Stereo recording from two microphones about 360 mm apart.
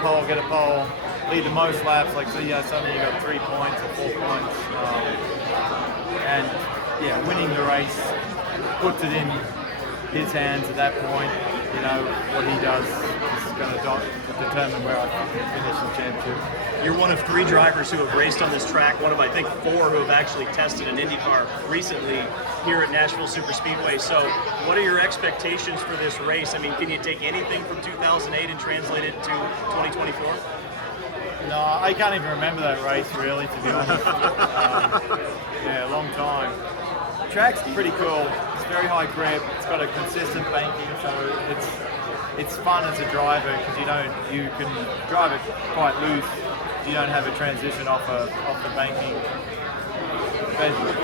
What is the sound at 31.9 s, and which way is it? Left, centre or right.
Speech, centre.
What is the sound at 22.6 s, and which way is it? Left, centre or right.
Speech, right.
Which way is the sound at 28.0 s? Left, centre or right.
Right.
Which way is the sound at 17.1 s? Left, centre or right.
Right.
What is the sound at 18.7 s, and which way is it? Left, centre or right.
Speech, right.